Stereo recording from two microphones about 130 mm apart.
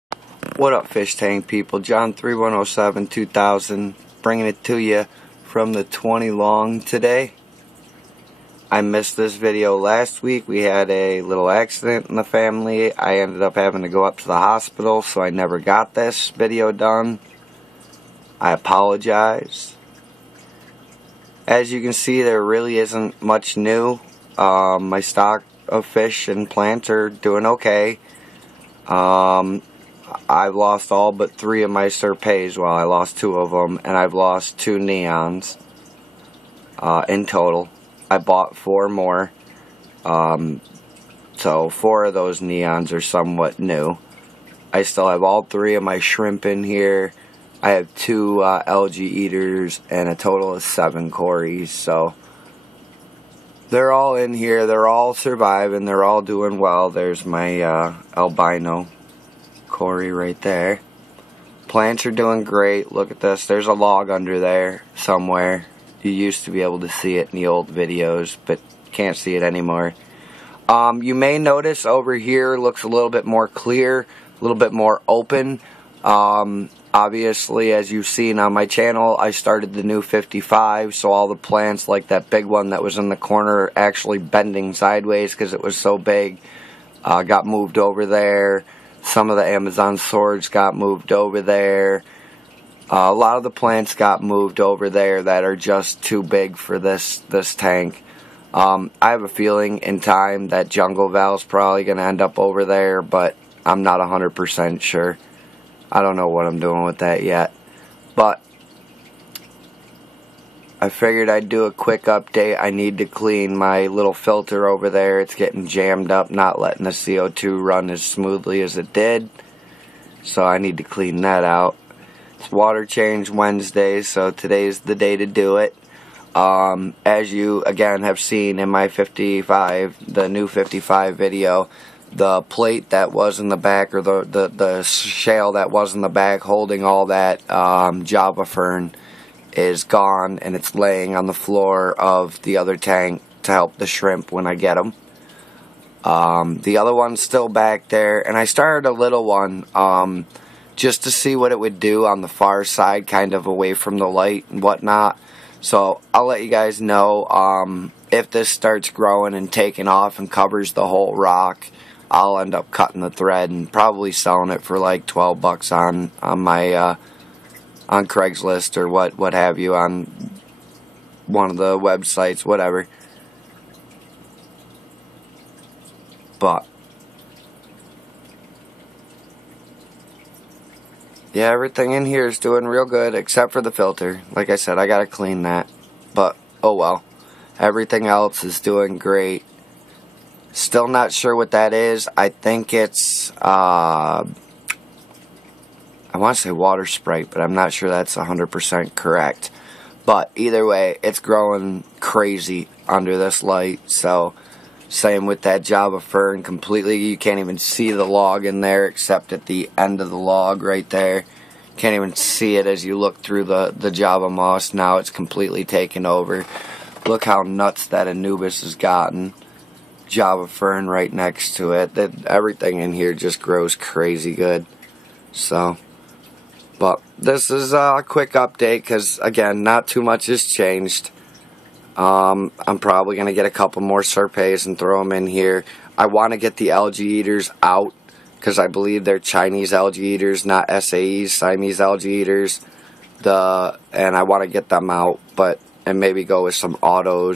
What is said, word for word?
What up, Fish Tank people? John three one oh seven two thousand, bringing it to you from the twenty long today. I missed this video last week. We had a little accident in the family. I ended up having to go up to the hospital, so I never got this video done. I apologize. As you can see, there really isn't much new. Um, my stock of fish and plants are doing okay. Um, I've lost all but three of my Serpes. Well, I lost two of them, and I've lost two Neons uh, in total. I bought four more, um, so four of those Neons are somewhat new. I still have all three of my shrimp in here. I have two uh, algae eaters and a total of seven Cories, so they're all in here. They're all surviving. They're all doing well. There's my uh, albino Cory right there. Plants are doing great. Look at this. There's a log under there somewhere. You used to be able to see it in the old videos, but can't see it anymore. Um, you may notice over here looks a little bit more clear, a little bit more open. Um, obviously, as you've seen on my channel, I started the new fifty-five, so all the plants, like that big one that was in the corner, are actually bending sideways because it was so big, uh, got moved over there. Some of the Amazon swords got moved over there. Uh, a lot of the plants got moved over there that are just too big for this this tank. Um, I have a feeling in time that Jungle Val's probably going to end up over there, but I'm not one hundred percent sure. I don't know what I'm doing with that yet. But I figured I'd do a quick update. I need to clean my little filter over there. It's getting jammed up, not letting the C O two run as smoothly as it did. So I need to clean that out. It's water change Wednesday, so today's the day to do it. Um, as you, again, have seen in my fifty-five, the new fifty-five video, the plate that was in the back, or the, the, the shale that was in the back holding all that um, Java fern is gone, and it's laying on the floor of the other tank to help the shrimp when I get them. Um, the other one's still back there, and I started a little one um, just to see what it would do on the far side, kind of away from the light and whatnot. So I'll let you guys know um, if this starts growing and taking off and covers the whole rock. I'll end up cutting the thread and probably selling it for like twelve bucks on on my uh, on Craigslist or what what have you, on one of the websites, whatever. But yeah, everything in here is doing real good except for the filter. Like I said, I gotta clean that, but oh well. Everything else is doing great. Still not sure what that is. I think it's uh I want to say water sprite, but I'm not sure that's one hundred percent correct. But either way, it's growing crazy under this light. So, same with that Java fern completely. You can't even see the log in there except at the end of the log right there. Can't even see it as you look through the, the Java moss. Now it's completely taken over. Look how nuts that Anubis has gotten. Java fern right next to it. That everything in here just grows crazy good. So... But this is a quick update because, again, not too much has changed. Um, I'm probably going to get a couple more Serpes and throw them in here. I want to get the algae eaters out because I believe they're Chinese algae eaters, not S A Es, Siamese algae eaters. The, and I want to get them out, but and maybe go with some autos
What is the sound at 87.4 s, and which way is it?
Speech, 5° left (ahead or behind).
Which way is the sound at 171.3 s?
Centre (ahead or behind).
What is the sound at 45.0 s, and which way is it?
Speech, 5° right (ahead or behind).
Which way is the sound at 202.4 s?
Centre (ahead or behind).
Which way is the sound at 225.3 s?
Centre (ahead or behind).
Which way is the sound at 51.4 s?
25° right (ahead or behind).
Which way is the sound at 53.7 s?
10° right (ahead or behind).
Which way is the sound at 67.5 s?
Centre (ahead or behind).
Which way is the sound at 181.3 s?
Centre (ahead or behind).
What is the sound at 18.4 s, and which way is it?
Speech, centre (ahead or behind).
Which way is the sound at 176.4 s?
Centre (ahead or behind).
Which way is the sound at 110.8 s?
5° right (ahead or behind).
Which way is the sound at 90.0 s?
10° right (ahead or behind).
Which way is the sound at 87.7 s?
10° right (ahead or behind).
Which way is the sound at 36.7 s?
5° right (ahead or behind).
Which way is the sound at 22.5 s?
5° right (ahead or behind).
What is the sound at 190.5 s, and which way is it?
Speech, centre (ahead or behind).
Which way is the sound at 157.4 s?
Centre (ahead or behind).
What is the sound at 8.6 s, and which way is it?
Speech, 5° right (ahead or behind).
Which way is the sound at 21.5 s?
5° right (ahead or behind).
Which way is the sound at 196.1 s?
Centre (ahead or behind).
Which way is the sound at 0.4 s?
5° right (ahead or behind).